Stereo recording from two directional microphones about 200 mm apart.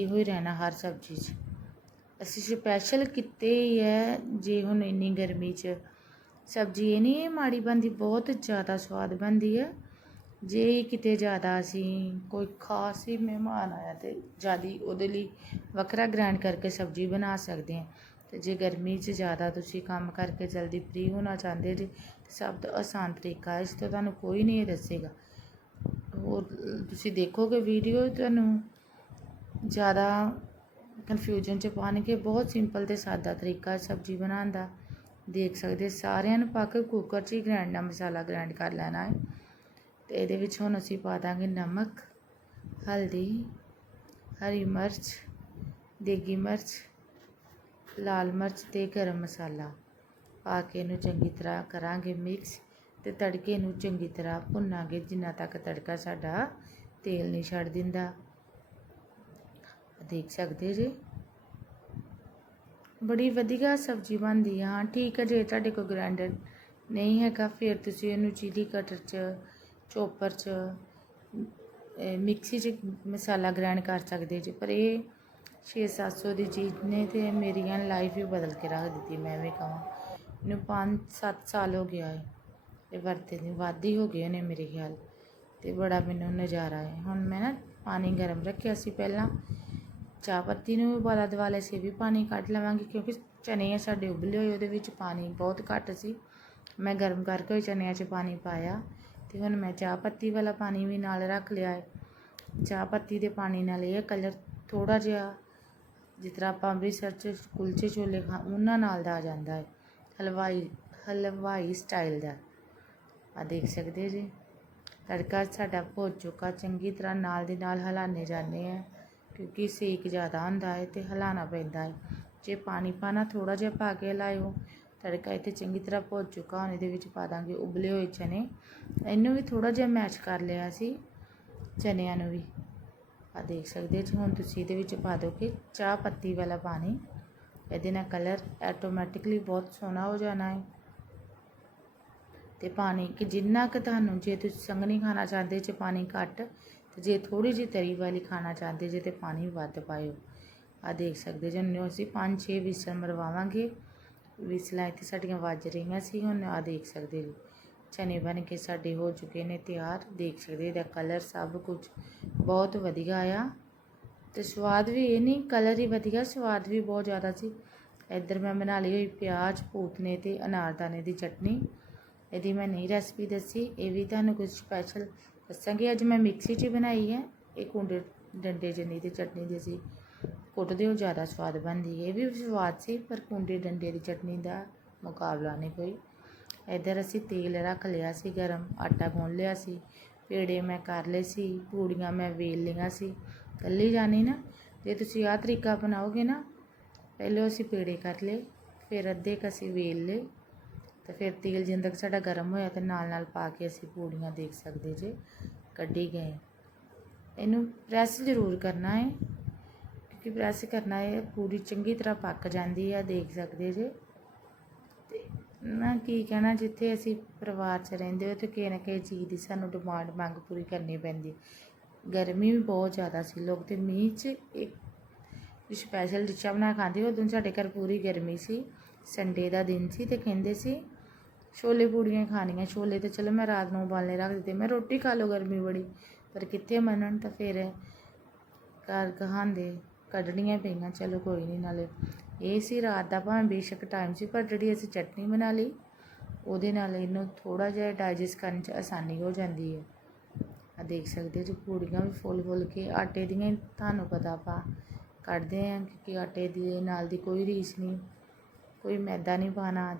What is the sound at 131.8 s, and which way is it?
A woman's voice, 10° right (ahead or behind).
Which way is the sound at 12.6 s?
10° right (ahead or behind).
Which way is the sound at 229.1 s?
10° right (ahead or behind).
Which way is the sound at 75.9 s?
10° right (ahead or behind).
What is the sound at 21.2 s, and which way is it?
A woman's voice, 10° right (ahead or behind).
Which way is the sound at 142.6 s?
10° right (ahead or behind).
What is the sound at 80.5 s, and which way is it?
A woman's voice, 10° right (ahead or behind).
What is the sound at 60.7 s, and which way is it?
Speech, 15° right (ahead or behind).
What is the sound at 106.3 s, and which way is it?
Speech, 10° right (ahead or behind).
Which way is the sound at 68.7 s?
15° right (ahead or behind).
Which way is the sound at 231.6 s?
15° right (ahead or behind).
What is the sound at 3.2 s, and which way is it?
Speech, 40° right (ahead or behind).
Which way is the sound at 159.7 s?
10° right (ahead or behind).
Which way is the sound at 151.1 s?
10° right (ahead or behind).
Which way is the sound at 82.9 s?
10° right (ahead or behind).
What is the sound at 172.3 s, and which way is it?
A woman's voice, 10° right (ahead or behind).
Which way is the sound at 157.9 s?
10° right (ahead or behind).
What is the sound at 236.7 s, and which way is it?
Speech, 10° right (ahead or behind).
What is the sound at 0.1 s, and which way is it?
A woman's voice, 10° right (ahead or behind).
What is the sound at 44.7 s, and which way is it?
A woman's voice, 10° right (ahead or behind).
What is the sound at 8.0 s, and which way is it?
A woman's voice, 10° right (ahead or behind).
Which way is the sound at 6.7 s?
40° right (ahead or behind).